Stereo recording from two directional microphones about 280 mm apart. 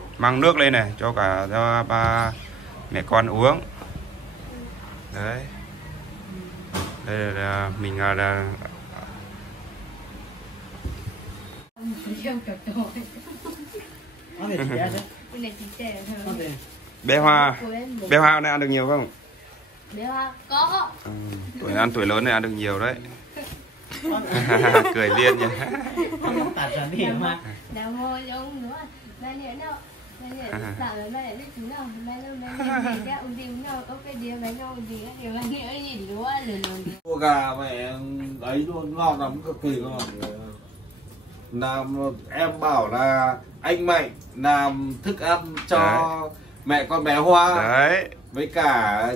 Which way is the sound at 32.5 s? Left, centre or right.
Centre.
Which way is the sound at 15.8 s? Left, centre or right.
Left.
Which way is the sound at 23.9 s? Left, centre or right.
Centre.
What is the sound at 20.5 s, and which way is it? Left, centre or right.
A woman's voice, left.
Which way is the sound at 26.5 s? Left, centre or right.
Left.